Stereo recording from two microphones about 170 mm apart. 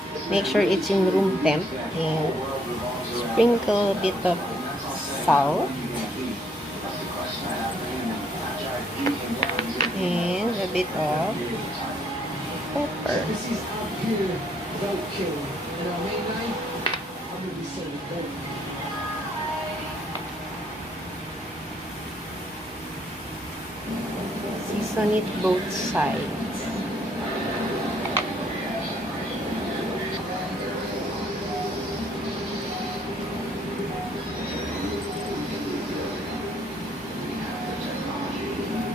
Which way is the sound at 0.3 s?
Centre (ahead or behind).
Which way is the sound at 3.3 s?
5° right (ahead or behind).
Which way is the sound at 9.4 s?
30° left (ahead or behind).